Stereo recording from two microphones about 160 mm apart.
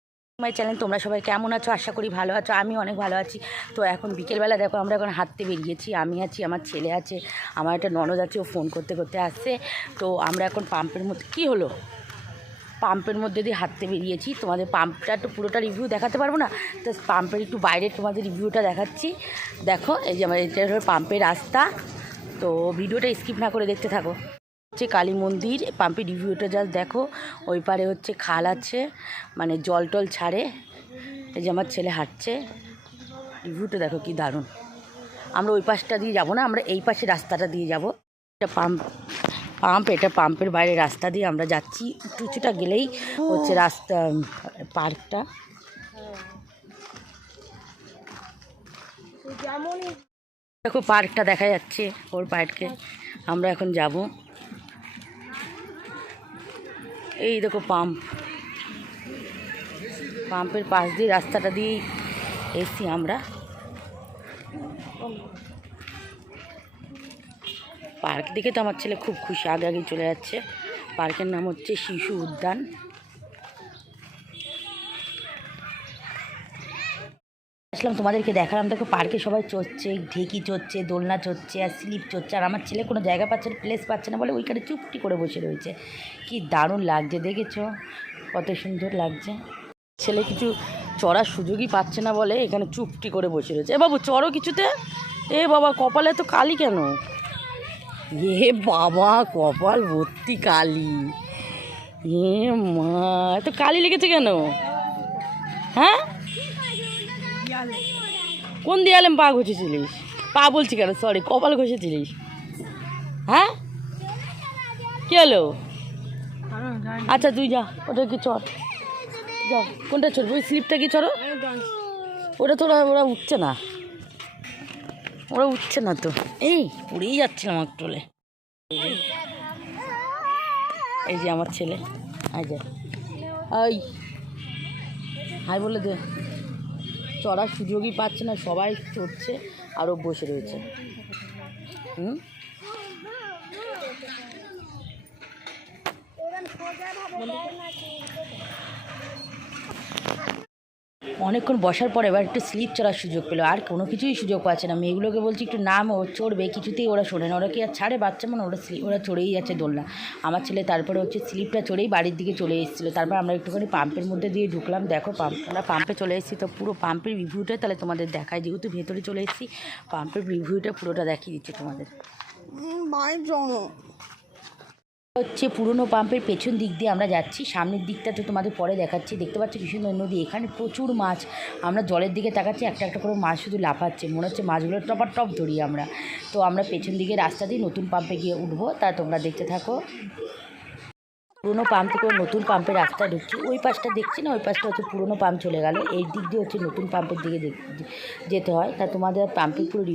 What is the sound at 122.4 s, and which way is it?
Speech, 30° right (ahead or behind).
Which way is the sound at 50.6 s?
5° left (ahead or behind).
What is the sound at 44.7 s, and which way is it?
Speech, 30° left (ahead or behind).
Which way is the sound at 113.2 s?
Centre (ahead or behind).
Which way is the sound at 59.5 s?
80° left.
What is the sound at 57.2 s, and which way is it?
Speech, 5° left (ahead or behind).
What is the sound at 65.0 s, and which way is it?
Speech, 35° left (ahead or behind).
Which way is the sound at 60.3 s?
20° left (ahead or behind).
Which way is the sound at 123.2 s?
15° right (ahead or behind).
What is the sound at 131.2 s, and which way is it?
Speech, 40° left (ahead or behind).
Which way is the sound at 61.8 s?
85° left.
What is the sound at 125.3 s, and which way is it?
Speech, 10° left (ahead or behind).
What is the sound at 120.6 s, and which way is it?
A woman's voice, 10° right (ahead or behind).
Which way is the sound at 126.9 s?
Centre (ahead or behind).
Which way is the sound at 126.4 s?
20° right (ahead or behind).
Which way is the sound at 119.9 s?
35° right (ahead or behind).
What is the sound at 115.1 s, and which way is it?
Speech, centre (ahead or behind).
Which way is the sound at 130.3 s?
Centre (ahead or behind).